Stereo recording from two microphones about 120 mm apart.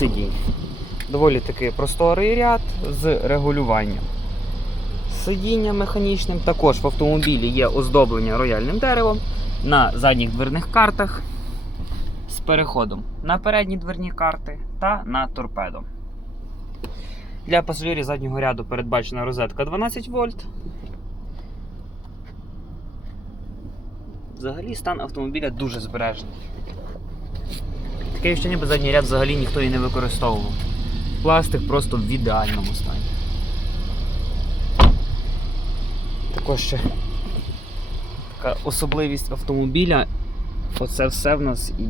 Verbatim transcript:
сидінь. Доволі таки просторий ряд з регулюванням сидіння механічним. Також в автомобілі є оздоблення рояльним деревом на задніх дверних картах з переходом на передні дверні карти та на торпедо. Для пасажирів заднього ряду передбачена розетка дванадцять вольт. Взагалі стан автомобіля дуже збережений. Таке відчуття, ніби задній ряд взагалі ніхто і не використовував. Пластик просто в ідеальному стані. Також ще така особливість автомобіля. Оце все в нас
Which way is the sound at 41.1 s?
30° right (ahead or behind).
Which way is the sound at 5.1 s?
25° left (ahead or behind).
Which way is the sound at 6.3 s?
35° left (ahead or behind).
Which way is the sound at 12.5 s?
65° right (ahead or behind).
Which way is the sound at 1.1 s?
25° left (ahead or behind).